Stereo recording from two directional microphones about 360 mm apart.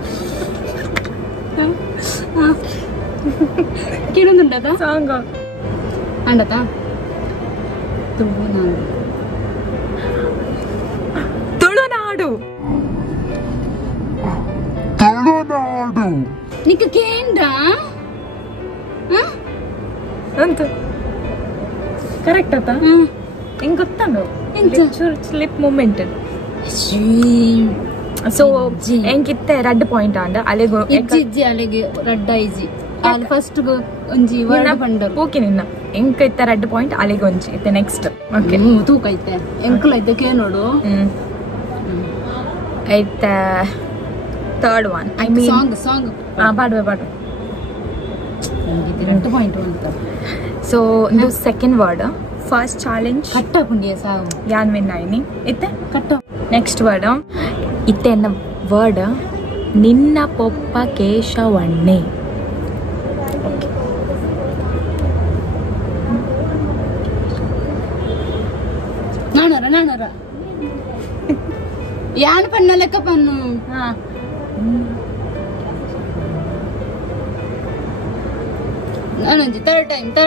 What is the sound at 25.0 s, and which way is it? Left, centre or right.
A woman's voice, centre.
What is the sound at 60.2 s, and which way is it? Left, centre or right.
A woman's voice, centre.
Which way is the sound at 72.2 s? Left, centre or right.
Centre.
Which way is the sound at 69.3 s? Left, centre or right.
Centre.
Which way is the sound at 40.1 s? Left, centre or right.
Centre.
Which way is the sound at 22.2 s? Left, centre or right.
Centre.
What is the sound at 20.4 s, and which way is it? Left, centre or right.
A woman's voice, centre.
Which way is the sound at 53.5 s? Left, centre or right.
Centre.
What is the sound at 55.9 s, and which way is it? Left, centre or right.
A woman's voice, centre.